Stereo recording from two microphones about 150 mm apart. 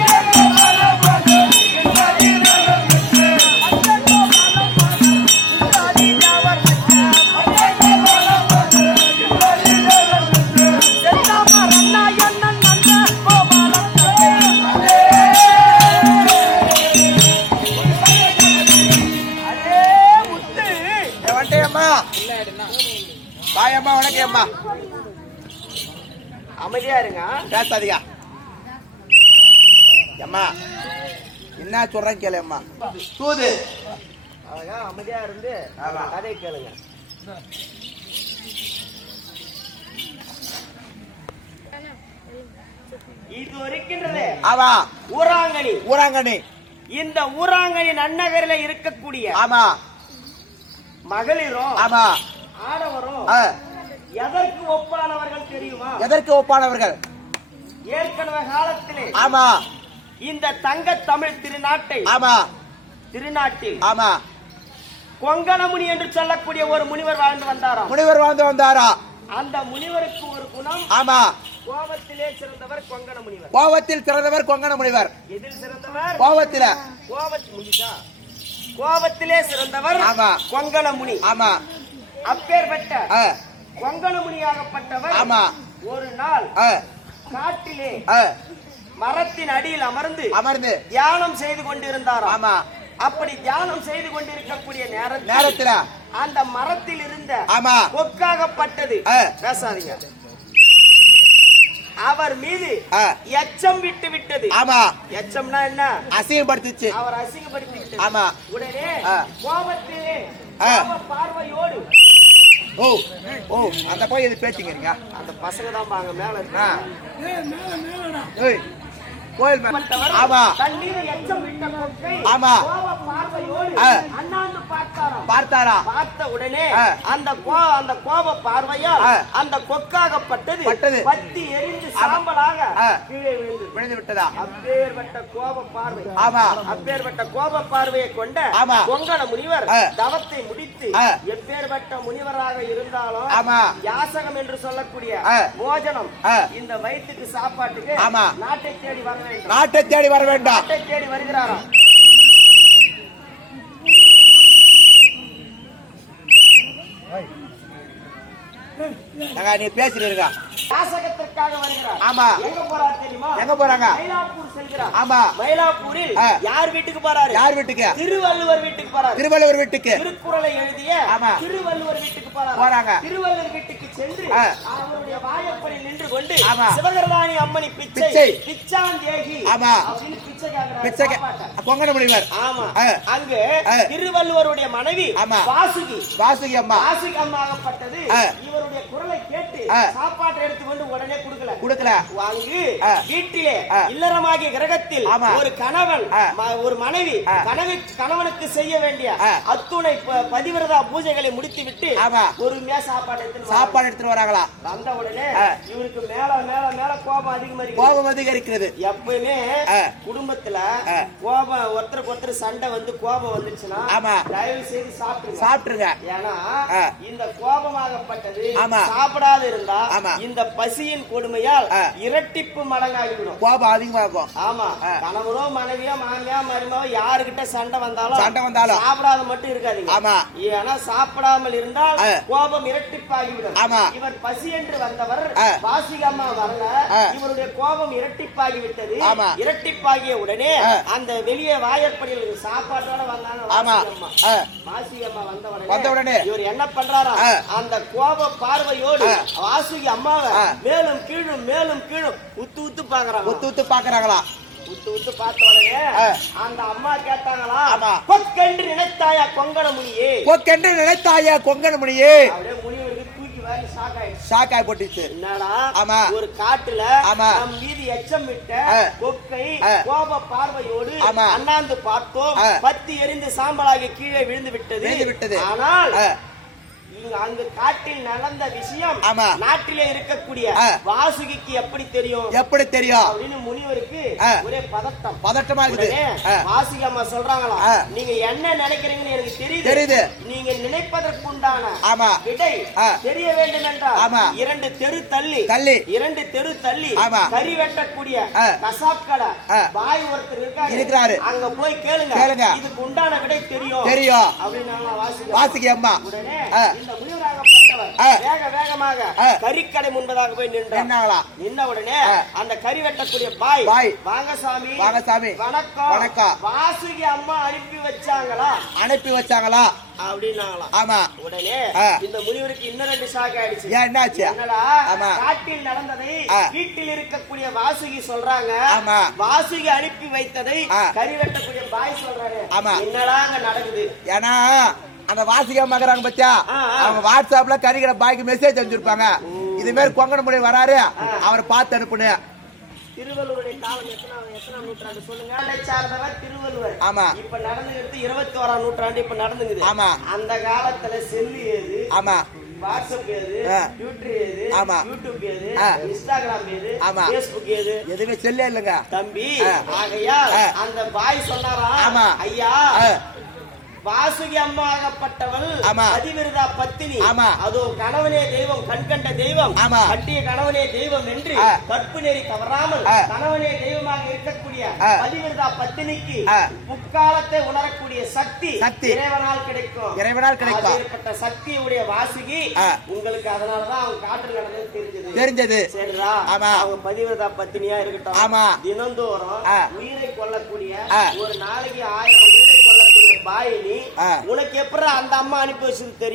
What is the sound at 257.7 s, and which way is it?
Speech, 60° right (ahead or behind).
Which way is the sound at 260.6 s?
90° right.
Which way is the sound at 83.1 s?
45° right (ahead or behind).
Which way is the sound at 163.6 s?
65° right (ahead or behind).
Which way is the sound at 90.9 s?
Centre (ahead or behind).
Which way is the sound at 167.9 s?
40° right (ahead or behind).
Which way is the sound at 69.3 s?
10° left (ahead or behind).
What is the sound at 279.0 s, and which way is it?
A woman's voice, 90° right.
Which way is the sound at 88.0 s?
30° right (ahead or behind).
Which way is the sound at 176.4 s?
50° right (ahead or behind).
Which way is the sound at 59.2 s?
25° right (ahead or behind).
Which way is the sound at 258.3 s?
45° right (ahead or behind).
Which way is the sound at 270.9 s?
45° right (ahead or behind).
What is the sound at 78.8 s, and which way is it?
A man's voice, 5° right (ahead or behind).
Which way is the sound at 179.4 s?
90° right.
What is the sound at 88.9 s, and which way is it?
A woman's voice, 5° right (ahead or behind).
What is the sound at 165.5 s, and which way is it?
Speech, 40° right (ahead or behind).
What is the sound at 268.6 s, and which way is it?
A man's voice, 40° right (ahead or behind).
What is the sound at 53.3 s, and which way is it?
A man's voice, 20° right (ahead or behind).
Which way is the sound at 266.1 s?
45° right (ahead or behind).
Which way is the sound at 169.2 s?
90° right.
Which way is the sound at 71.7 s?
30° left (ahead or behind).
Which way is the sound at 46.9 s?
10° right (ahead or behind).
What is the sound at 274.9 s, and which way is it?
A woman's voice, 50° right (ahead or behind).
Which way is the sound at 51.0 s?
5° left (ahead or behind).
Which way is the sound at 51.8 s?
30° right (ahead or behind).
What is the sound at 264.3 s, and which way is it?
A woman's voice, 90° right.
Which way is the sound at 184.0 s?
45° right (ahead or behind).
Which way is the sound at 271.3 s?
55° right (ahead or behind).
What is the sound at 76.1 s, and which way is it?
A man's voice, 40° right (ahead or behind).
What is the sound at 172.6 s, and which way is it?
Speech, 70° right (ahead or behind).